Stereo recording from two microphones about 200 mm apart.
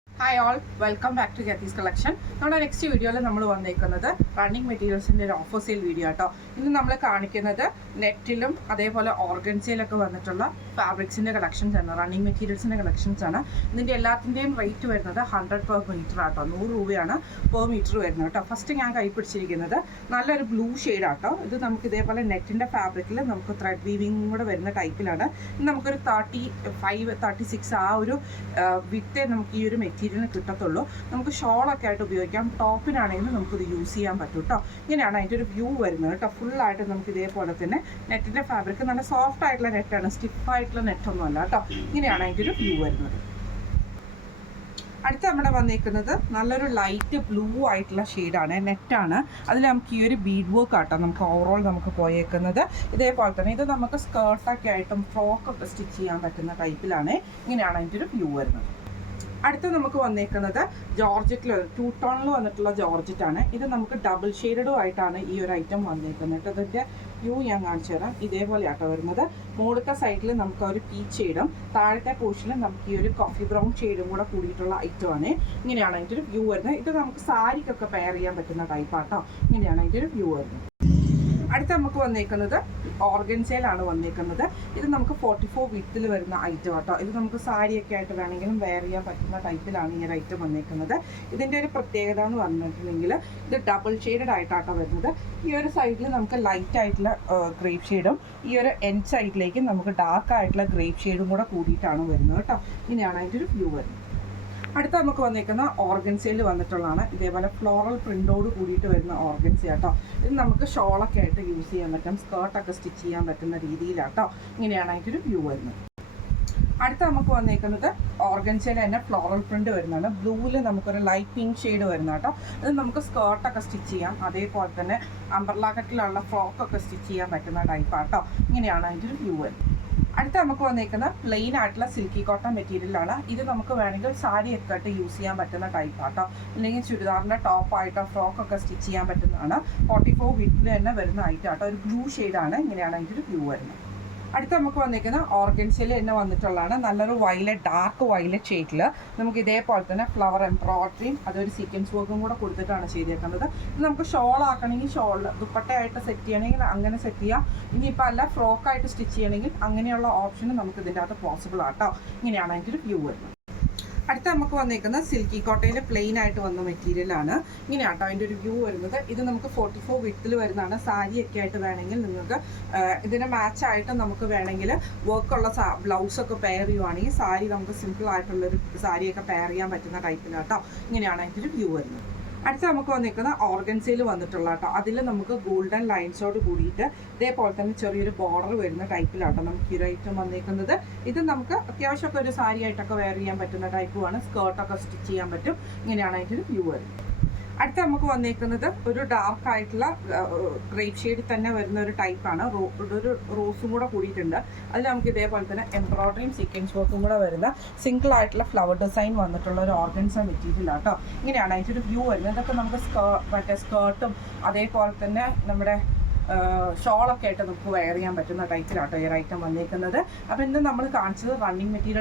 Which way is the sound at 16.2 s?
10° right (ahead or behind).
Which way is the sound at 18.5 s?
15° right (ahead or behind).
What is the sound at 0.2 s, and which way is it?
A woman's voice, 15° right (ahead or behind).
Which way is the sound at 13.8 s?
20° right (ahead or behind).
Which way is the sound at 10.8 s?
15° right (ahead or behind).